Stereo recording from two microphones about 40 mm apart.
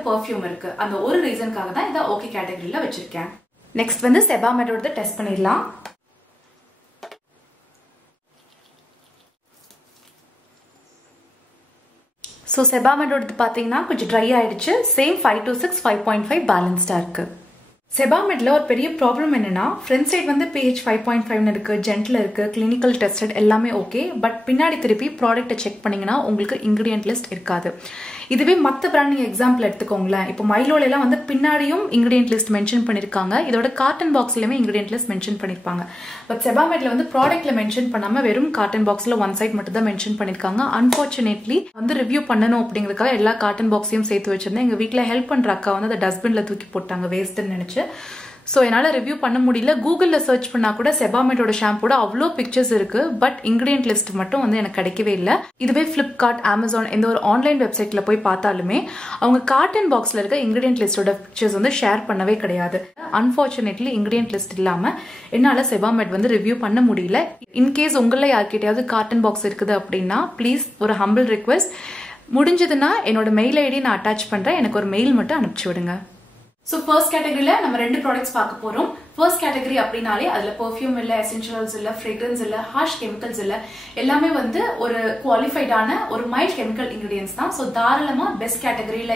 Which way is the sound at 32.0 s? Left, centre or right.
Left.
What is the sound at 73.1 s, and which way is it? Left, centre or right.
A woman's voice, centre.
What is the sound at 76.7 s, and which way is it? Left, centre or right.
A woman's voice, centre.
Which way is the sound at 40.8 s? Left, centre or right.
Centre.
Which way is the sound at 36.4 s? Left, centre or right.
Centre.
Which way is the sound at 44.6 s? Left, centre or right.
Centre.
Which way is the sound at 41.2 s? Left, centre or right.
Centre.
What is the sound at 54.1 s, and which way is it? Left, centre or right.
A woman's voice, centre.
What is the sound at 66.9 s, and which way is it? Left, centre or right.
A woman's voice, centre.